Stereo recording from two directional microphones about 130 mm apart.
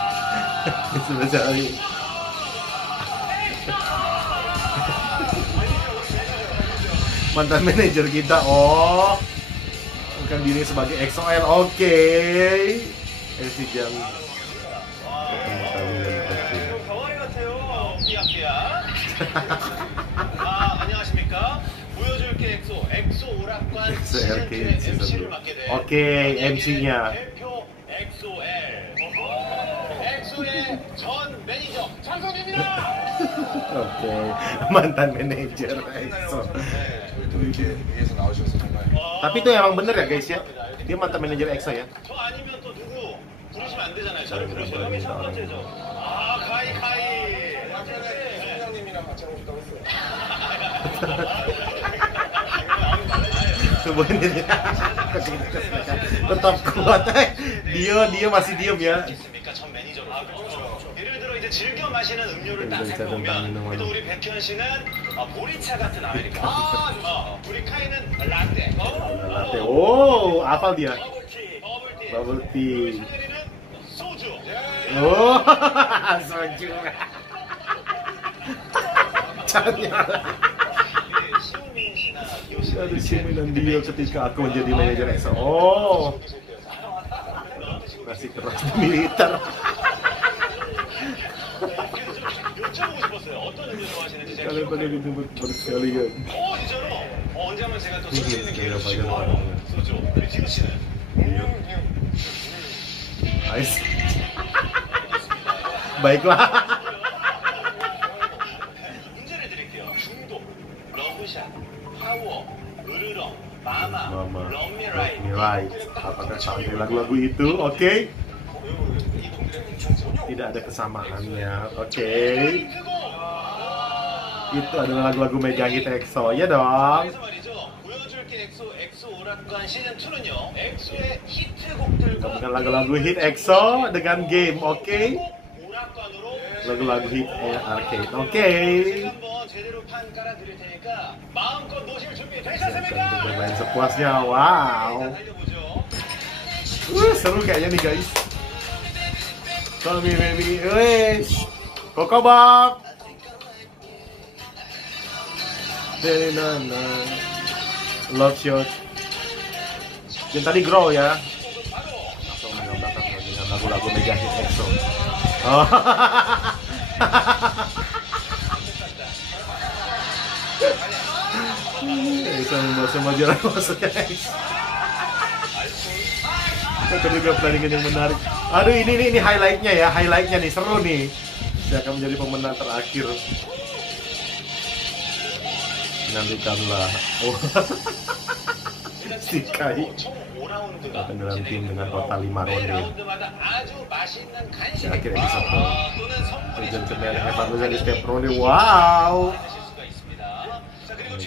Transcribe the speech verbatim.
是不是而已？Mantan manajer kita, oh bukan diri sebagai X O L, oke. Okay. Eh si Jang. Oke, M C-nya. Oke, mantan manajer EXO. Tapi itu emang bener ya guys ya, dia mantan manajer EXO ya. Sebenarnya tetap kuat eh. Dia dia masih diem ya. 즐겨 마시는 음료를 딱 생각하면 그래도 우리 백현 씨는 아, 보리차 같은 아메리카. 아, 어, 우리 카이는 라떼. 어? 라떼. 오, 아빠디야. 버블티. 버블티. 소주. 오, 소주. Chanya. Aduh, Xiaomi dan Dio ketika aku menjadi manajer EXO. Oh, masih keras di militer. Kalian pada dijemput berkali-kali. Oh, 진짜로? 어, 언제 한번 제가 또 소주 있는 기회를 주시고 소주 우리 지구 씨는. 아이스. Baiklah. 문제를 드릴게요. 중독, 러브샷, 파워, 으르렁, 마마, Love Me Right. Apakah sama lagu-lagu itu? Oke. Okay. Tidak ada kesamaannya. Oke. Okay. Itu adalah lagu-lagu mega hit EXO, ya dong. Bukan lagu-lagu hit EXO dengan game, oke? Okay? Lagu-lagu hit arcade, oke? Okay. Bermain sepuasnya, wow. Uh, seru kayaknya nih guys. Call me baby, wes. Koko Bob. Love shot. Yang tadi grow ya. Langsung menambahkan dengan lagu-lagu mega hit EXO. Oh. Bisa membaca majalah maksudnya EXO. Itu juga pertandingan yang menarik. Aduh, ini ini, ini highlightnya ya, highlightnya nih, seru nih. Saya akan menjadi pemenang terakhir. Nantikanlah. Oh. Si Kai dengan tim dengan total lima ronde. Ya, akhirnya bisa ke tujuan kemenangan hebat di setiap ronde. Wow.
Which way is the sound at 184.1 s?
40° left (ahead or behind).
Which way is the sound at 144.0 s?
10° right (ahead or behind).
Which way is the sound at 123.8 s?
45° left (ahead or behind).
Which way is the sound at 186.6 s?
40° left (ahead or behind).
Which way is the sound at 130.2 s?
40° left (ahead or behind).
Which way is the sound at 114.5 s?
45° left (ahead or behind).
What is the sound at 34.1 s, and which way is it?
A man's voice, centre (ahead or behind).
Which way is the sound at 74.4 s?
45° left (ahead or behind).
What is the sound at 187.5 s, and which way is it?
A man's voice, 5° left (ahead or behind).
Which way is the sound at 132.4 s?
5° right (ahead or behind).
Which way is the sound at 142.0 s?
40° left (ahead or behind).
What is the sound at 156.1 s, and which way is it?
Speech, 40° left (ahead or behind).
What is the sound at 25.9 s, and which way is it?
A man's voice, 5° right (ahead or behind).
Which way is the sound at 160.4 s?
5° right (ahead or behind).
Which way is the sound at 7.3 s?
Centre (ahead or behind).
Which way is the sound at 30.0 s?
45° left (ahead or behind).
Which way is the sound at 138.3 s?
5° right (ahead or behind).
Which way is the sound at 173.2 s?
Centre (ahead or behind).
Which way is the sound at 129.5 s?
45° left (ahead or behind).